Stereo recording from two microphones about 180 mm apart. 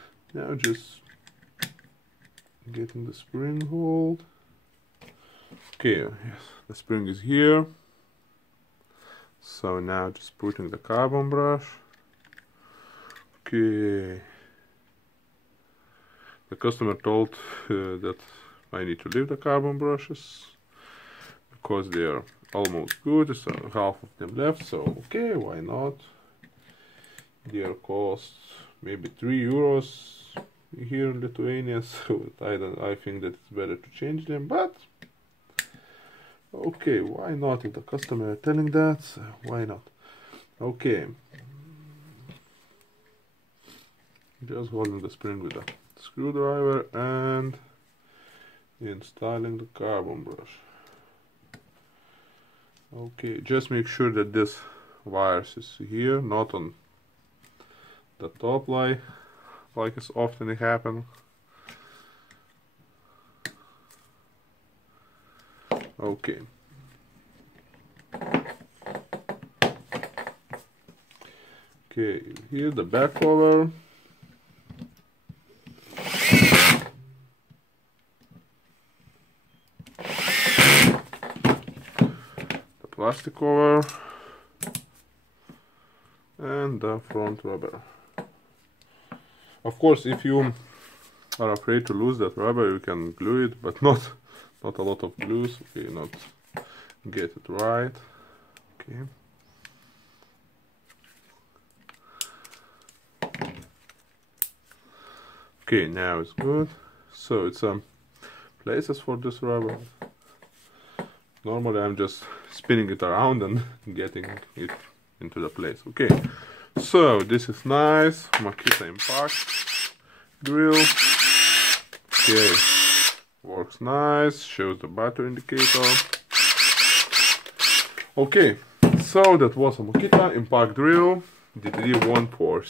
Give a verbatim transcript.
Now just getting the spring hold. Okay, yes, the spring is here. So now just putting the carbon brush. Okay. The customer told uh, that I need to leave the carbon brushes because they are almost good, so half of them left, so okay, why not? They are cost maybe three euros here in Lithuania, so I don't I think that it's better to change them, but okay, why not? If the customer is telling that, so why not? Okay, just holding the spring with a screwdriver and installing the carbon brush. Okay, just make sure that this wires is here, not on the top line, like it's often happen. Okay. Okay, here the back cover. The plastic cover. And the front rubber. Of course, if you are afraid to lose that rubber, you can glue it, but not not a lot of glues. Okay, not get it right. Okay. Okay, now it's good. So it's um places for this rubber. Normally I'm just spinning it around and getting it into the place. Okay, so this is nice Makita Impact drill. Okay, works nice, shows the battery indicator. Okay, so that was a Makita Impact drill D T D one four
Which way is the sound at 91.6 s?
20° right (ahead or behind).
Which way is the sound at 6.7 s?
20° left (ahead or behind).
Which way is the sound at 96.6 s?
20° right (ahead or behind).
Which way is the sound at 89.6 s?
30° left (ahead or behind).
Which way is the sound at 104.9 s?
15° right (ahead or behind).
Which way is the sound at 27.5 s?
35° right (ahead or behind).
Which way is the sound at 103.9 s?
Centre (ahead or behind).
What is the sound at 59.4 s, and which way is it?
Speech, 10° right (ahead or behind).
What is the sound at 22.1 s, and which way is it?
Speech, 10° right (ahead or behind).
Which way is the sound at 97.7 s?
20° right (ahead or behind).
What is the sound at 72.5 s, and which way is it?
Speech, 30° right (ahead or behind).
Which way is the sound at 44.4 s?
25° right (ahead or behind).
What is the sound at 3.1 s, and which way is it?
Speech, 25° right (ahead or behind).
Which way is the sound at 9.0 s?
20° left (ahead or behind).